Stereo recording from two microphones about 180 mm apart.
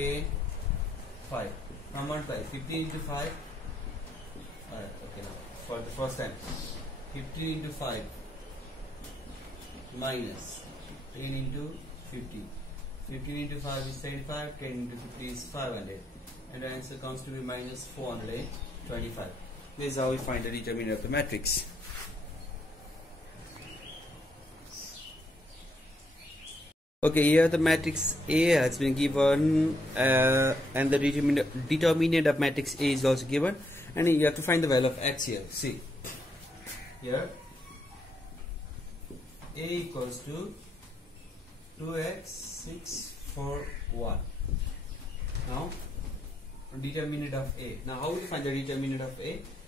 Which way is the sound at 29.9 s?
10° right (ahead or behind).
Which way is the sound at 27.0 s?
10° left (ahead or behind).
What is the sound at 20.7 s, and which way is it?
Speech, 65° left (ahead or behind).